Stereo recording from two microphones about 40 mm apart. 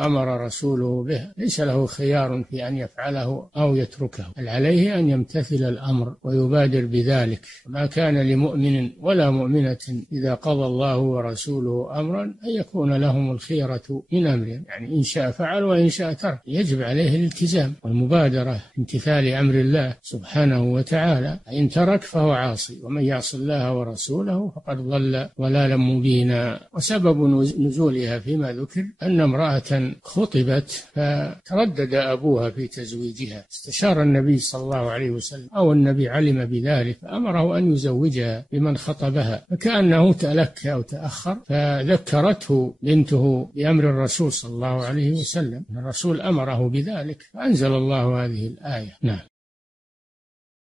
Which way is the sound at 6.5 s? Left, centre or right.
Centre.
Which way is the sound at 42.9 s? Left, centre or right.
Centre.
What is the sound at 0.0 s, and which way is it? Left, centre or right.
A man's voice, centre.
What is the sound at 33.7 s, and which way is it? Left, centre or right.
Speech, centre.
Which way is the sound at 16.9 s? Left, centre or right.
Centre.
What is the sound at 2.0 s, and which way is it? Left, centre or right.
A man's voice, centre.